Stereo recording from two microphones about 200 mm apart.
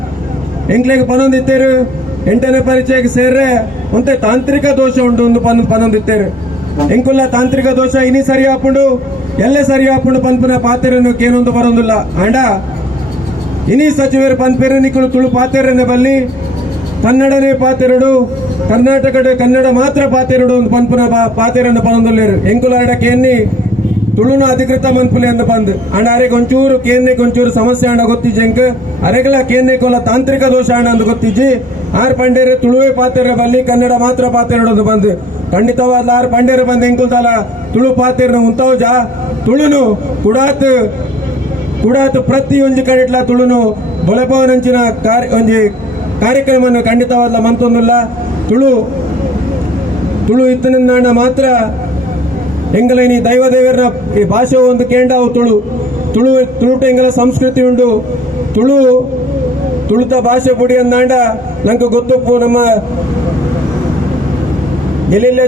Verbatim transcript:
ಎಂಕ್ಲೆಗೆ ಪನ್ನೊಂದಿತ್ತೇರು ಎಂಟನೇ ಪರೀಕ್ಷೆಗೆ ಸೇರ್ರೆ ಒಂತೆ ತಾಂತ್ರಿಕ ದೋಷ ಉಂಟು ಒಂದು ಪನ್ ಪನ್ನೊಂದಿತ್ತೇರು ಎಂಕುಲ್ಲ ತಾಂತ್ರಿಕ ದೋಷ ಇನಿ ಸರಿ ಹಾಪುಂಡು ಎಲ್ಲೇ ಸರಿ ಹಾಪುಂಡು ಪನ್ಪುನ ಪಾತೆರನ್ನು ಕೇನೊಂದು ಬರೋದಿಲ್ಲ ಆಂಡ ಇನಿ ಸಚಿವರು ಪನ್ಪೇರು ನಿಕ್ಕಳು ತುಳು ಪಾತೆರನ್ನೇ ಬಲ್ಲಿ ಕನ್ನಡನೇ ಪಾತೆರಡು ಕರ್ನಾಟಕ ಕನ್ನಡ ಮಾತ್ರ ಪಾತೆರಡು ಒಂದು ಪನ್ಪುನ ಪಾತೆರನ್ನು ಪನ್ನೊಂದುಲ್ಲೇರು ಎಂಕುಲಾಡ ಕೇನ್ನಿ ತುಳುನ ಅಧಿಕೃತ ಮನ್ಪುಲಿ ಅಂತ ಬಂದು ಅಂಡ್ ಅರೆಗೆ ಒಂಚೂರು ಕೇನ್ನೆ ಒಂಚೂರು ಸಮಸ್ಯೆ ಅಂಡ ಗೊತ್ತಿಜ್ಜಿ ಎಂಕ್ ಅರೆಗಲ ಕೇನ್ನೆ ಕೊಲ ತಾಂತ್ರಿಕ ದೋಷ ಅಂಡ ಅಂತ ಗೊತ್ತಿಜ್ಜಿ ಆರ್ ಪಂಡೇರೆ ತುಳುವೆ ಪಾತೆರ ಬಲ್ಲಿ ಕನ್ನಡ ಮಾತ್ರ ಪಾತೆರಡು ಬಂದು ಖಂಡಿತವಾದ ಆರ್ ಪಂಡೇರ ಬಂದು ಎಂಕುಲ್ತಾಲ ತುಳು ಪಾತೆರನ ಉಂತಾವುಜ ತುಳುನು ಕುಡಾತ್ ಕುಡಾತ್ ಪ್ರತಿ ಒಂಜಿ ಕಡಿಟ್ಲ ತುಳುನು ಬೊಳೆಪವನಂಚಿನ ಕಾರ್ಯ ಒಂಜಿ ಕಾರ್ಯಕ್ರಮವನ್ನು ಖಂಡಿತವಾದ ಮಂತೊಂದಿಲ್ಲ ತುಳು ತುಳು ಇತ್ತನಿಂದ ಮಾತ್ರ ಎಂಗಲೇನಿ ದೈವ ದೇವರ ಈ ಭಾಷೆ ಒಂದು ಕೇಂಡಾವು ತುಳು ತುಳು ತುಳುಟ ಎಂಗಲ ಸಂಸ್ಕೃತಿ ಉಂಡು ತುಳು ತುಳುತ ಭಾಷೆ ಪುಡಿ ಅಂದಾಂಡ ನಂಗೆ ಗೊತ್ತುಪ್ಪು ನಮ್ಮ ಎಲ್ಲೆಲ್ಲ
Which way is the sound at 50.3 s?
45° right (ahead or behind).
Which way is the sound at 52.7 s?
45° right (ahead or behind).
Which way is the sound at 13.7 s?
40° right (ahead or behind).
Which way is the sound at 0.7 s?
40° right (ahead or behind).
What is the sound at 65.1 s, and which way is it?
A man's voice, 40° right (ahead or behind).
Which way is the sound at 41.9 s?
40° right (ahead or behind).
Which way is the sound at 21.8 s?
40° right (ahead or behind).